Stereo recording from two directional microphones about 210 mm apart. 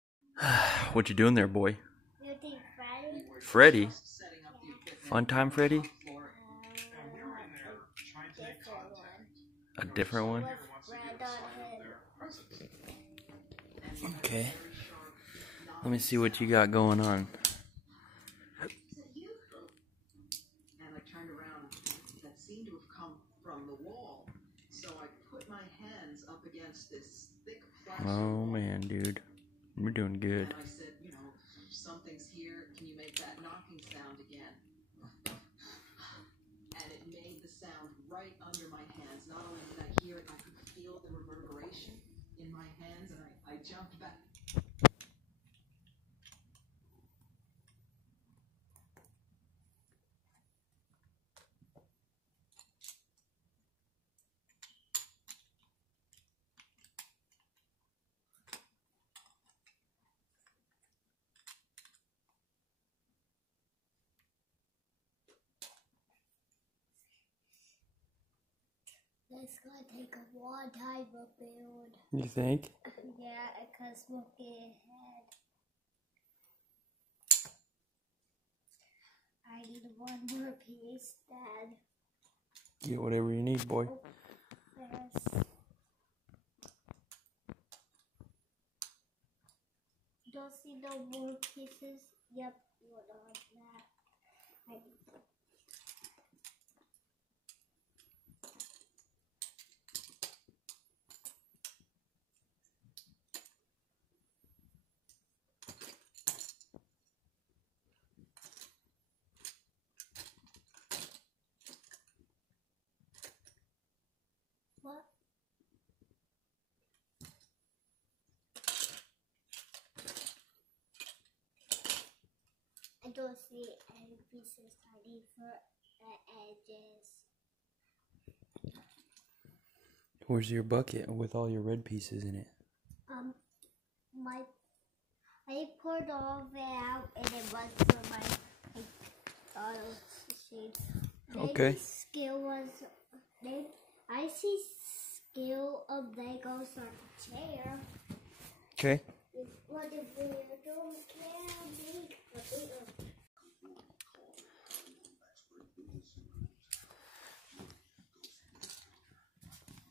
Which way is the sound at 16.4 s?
20° left (ahead or behind).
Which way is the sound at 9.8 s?
Centre (ahead or behind).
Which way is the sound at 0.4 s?
Centre (ahead or behind).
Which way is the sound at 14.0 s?
30° right (ahead or behind).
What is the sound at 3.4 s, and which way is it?
Speech, centre (ahead or behind).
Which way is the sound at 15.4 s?
Centre (ahead or behind).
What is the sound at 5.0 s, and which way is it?
Speech, centre (ahead or behind).